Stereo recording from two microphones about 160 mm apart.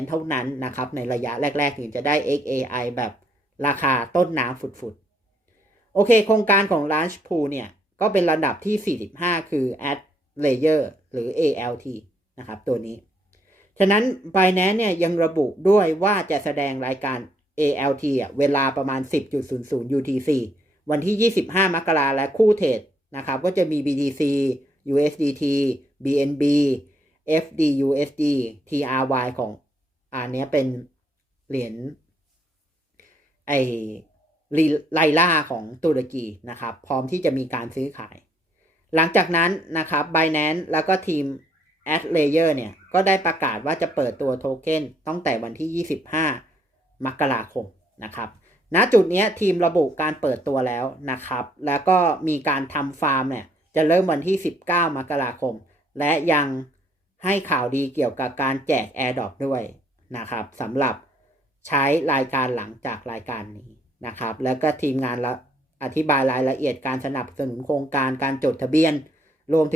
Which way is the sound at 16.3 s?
15° left (ahead or behind).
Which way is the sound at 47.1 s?
10° left (ahead or behind).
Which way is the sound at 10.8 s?
55° right (ahead or behind).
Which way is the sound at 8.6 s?
60° right (ahead or behind).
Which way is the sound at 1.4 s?
60° right (ahead or behind).